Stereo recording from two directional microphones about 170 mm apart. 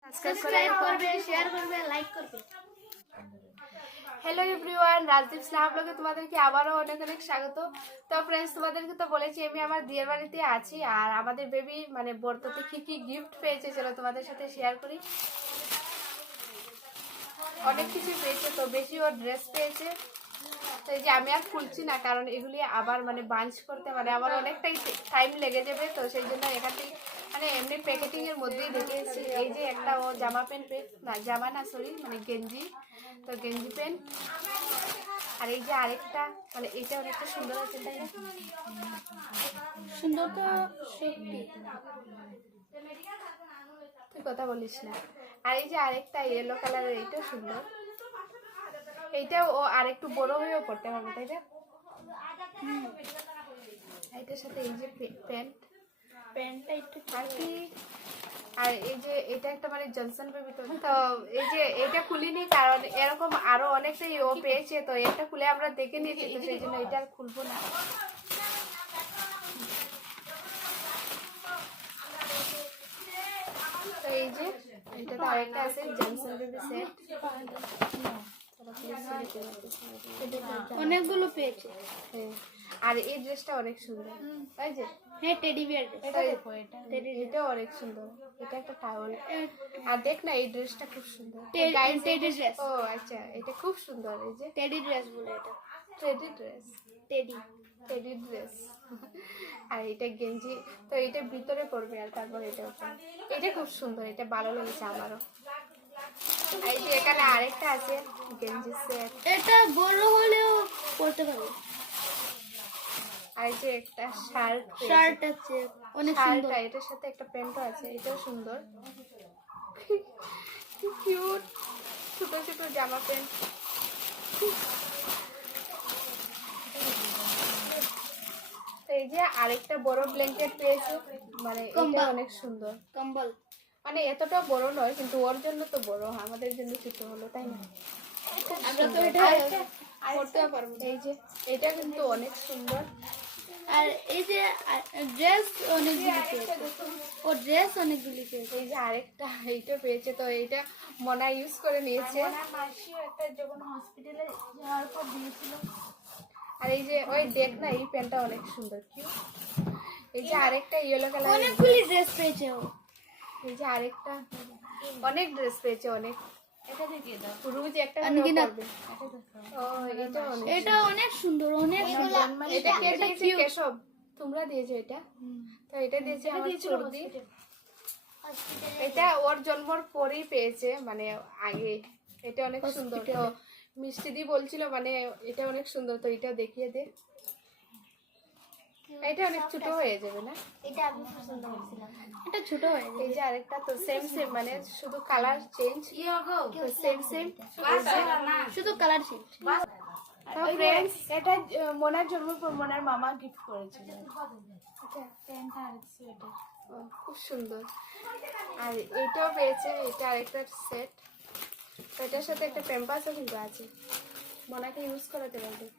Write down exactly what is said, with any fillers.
Subscribe করবে, share করবে, like করবে। হ্যালো এভরিওয়ান, রাজদীপ স্নেহা ব্লগে তোমাদেরকে আবারও অনেক অনেক স্বাগত। তো ফ্রেন্ডস, তোমাদেরকে তো বলেছি আমি আমার বিয়ের বাড়িতে আছি, আর আমাদের বেবি মানে বর্ততে কি কি গিফট পেয়েছে চলো তোমাদের সাথে শেয়ার করি। অনেক কিছু পেয়েছে, তো বেশি ও ড্রেস পেয়েছে। তো এই যে আমি আর খুলছি না, কারণ এগুলি আবার মানে বাঞ্চ করতে মানে আমার অনেকটাই টাইম লেগে যাবে। তো সেই জন্য এখান থেকে মানে এমনি প্যাকেটিং এর মধ্যেই দেখেছি। এই যে একটা ও জামা প্যান্ট পে না জামা না সরি মানে গেঞ্জি, তো গেঞ্জি প্যান্ট। আর এই যে আরেকটা মানে এটা অনেকটা সুন্দর আছে, তাই না? সুন্দর তো তুই কথা বলিস না। আর এই যে আরেকটা ইয়েলো কালারের, এইটাও সুন্দর। এইটাও ও আর একটু বড় হয়েও পড়তে পারবে, তাই না? এইটার সাথে এই যে প্যান্ট প্যান্টটা একটু থাকি। আর এই যে এটা একটা মানে জনসন বেবি। তো তো এই যে এটা খুলিনি, কারণ এরকম আরো অনেকটাই ও পেয়েছে, তো এটা খুলে আমরা দেখে নিয়েছি, তো সেই জন্য এটা আর খুলবো না। তো এই যে এটা তো আরেকটা আছে জনসন বেবি সেট, অনেকগুলো পেয়েছে। আর এই ড্রেসটা অনেক সুন্দর, তাই যে হ্যাঁ টেডি বিয়ার এটা দেখো, এটা টেডি এটা অনেক সুন্দর। এটা একটা টাওয়াল। আর দেখ না এই ড্রেসটা খুব সুন্দর, গাইস টেডি ড্রেস। ও আচ্ছা, এটা খুব সুন্দর। এই যে টেডি ড্রেস বলে, এটা teddy dress, teddy teddy dress. আর এটা গেঞ্জি, তো এটা ভিতরে পড়বে, আর তারপর এটা উপরে। এটা খুব সুন্দর, এটা ভালো লেগেছে আমারও। এই যে এখানে আরেকটা আছে গেঞ্জি সেট, এটা বড় হলেও পড়তে পারবে। আর এই যে একটা শার্ট শার্ট আছে অনেক সুন্দর, এটার সাথে একটা প্যান্টও আছে, এটাও সুন্দর, কিউট ছোট ছোট জামা প্যান্ট। এই যে আরেকটা বড় ব্ল্যাঙ্কেট পেয়েছে, মানে এটা অনেক সুন্দর কম্বল, মানে এতটা বড় নয় কিন্তু ওর জন্য তো বড়, আমাদের জন্য ছোট হলো, তাই না? আমরা তো এটা করতে পারবো। এই যে এটা কিন্তু অনেক সুন্দর। আর এই যে ড্রেস অনেকগুলি পেয়েছে, ও ড্রেস অনেকগুলি পেয়েছে। এই যে আরেকটা এইটা পেয়েছে, তো এইটা মনা ইউজ করে নিয়েছে, মাসিও একটা যখন হসপিটালে যাওয়ার পর দিয়েছিল। আর এই যে ওই দেখ না এই প্যান্টটা অনেক সুন্দর, কিউট। এই যে আরেকটা ইয়েলো কালার, অনেকগুলি ড্রেস পেয়েছে ও। এই যে আরেকটা অনেক ড্রেস পেয়েছে, অনেক। এটা দিয়ে দাও রোজ একটা করবে। ও এটা অনেক এটা অনেক সুন্দর, অনেক সুন্দর। এটা কে দিয়েছে? কেশব তোমরা দিয়েছো এটা? তো এটা দিয়েছে আমার চর্দি। এটা ওর জন্মের পরেই পেয়েছে, মানে আগে। এটা অনেক সুন্দর। তো মিষ্টি দি বলছিল মানে এটা অনেক সুন্দর, তো এটা দেখিয়ে দে। এটা অনেক ছোট হয়ে যাবে না? এটা আমি পছন্দ করছিলাম, এটা ছোট হয়ে যাবে। এই যে আরেকটা তো সেম সেম, মানে শুধু কালার চেঞ্জ, সেম সেম শুধু কালার চেঞ্জ। তো फ्रेंड्स, এটা মোনার জন্য মোনার মামা গিফট করেছিল। এটা প্যান্ট আর সোয়েটার খুব সুন্দর। আর এটাও পেয়েছে, এটা আরেকটা সেট। এটার সাথে একটা প্যাম্পাসও কিন্তু আছে, মোনাকে ইউজ করাতে পারবে।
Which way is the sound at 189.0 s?
20° right (ahead or behind).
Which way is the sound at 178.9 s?
20° right (ahead or behind).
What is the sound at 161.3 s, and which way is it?
A child's voice, 90° right.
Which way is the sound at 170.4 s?
70° right (ahead or behind).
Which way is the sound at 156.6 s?
20° right (ahead or behind).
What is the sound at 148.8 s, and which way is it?
A child's voice, 25° right (ahead or behind).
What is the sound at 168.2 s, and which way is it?
A woman's voice, 75° right (ahead or behind).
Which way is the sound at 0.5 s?
5° left (ahead or behind).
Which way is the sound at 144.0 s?
85° right.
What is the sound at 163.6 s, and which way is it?
A child's voice, 25° right (ahead or behind).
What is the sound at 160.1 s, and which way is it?
A child's voice, 25° right (ahead or behind).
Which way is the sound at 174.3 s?
30° right (ahead or behind).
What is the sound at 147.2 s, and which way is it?
Speech, 40° right (ahead or behind).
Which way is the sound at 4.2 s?
20° right (ahead or behind).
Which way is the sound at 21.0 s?
20° right (ahead or behind).